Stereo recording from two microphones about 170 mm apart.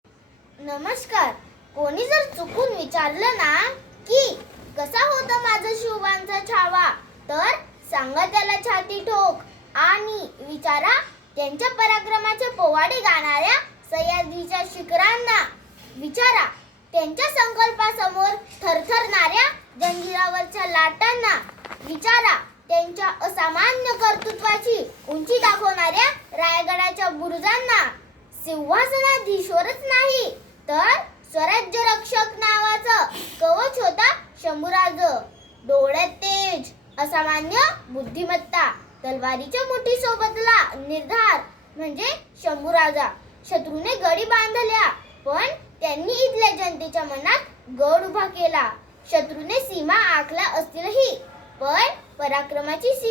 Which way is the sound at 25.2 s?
10° right (ahead or behind).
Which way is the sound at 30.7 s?
10° right (ahead or behind).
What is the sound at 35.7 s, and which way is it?
Child singing, 10° right (ahead or behind).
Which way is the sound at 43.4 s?
10° right (ahead or behind).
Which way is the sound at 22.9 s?
10° right (ahead or behind).